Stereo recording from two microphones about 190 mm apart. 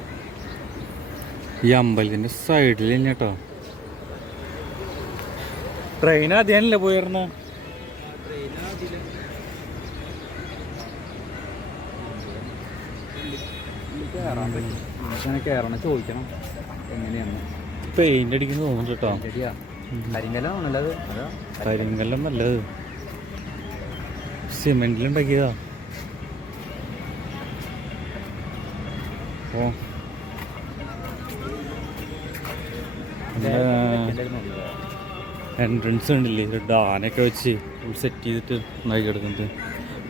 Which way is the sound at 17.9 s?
35° right (ahead or behind).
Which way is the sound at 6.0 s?
15° right (ahead or behind).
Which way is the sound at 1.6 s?
45° right (ahead or behind).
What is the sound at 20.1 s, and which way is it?
Speech, 20° left (ahead or behind).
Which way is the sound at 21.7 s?
40° right (ahead or behind).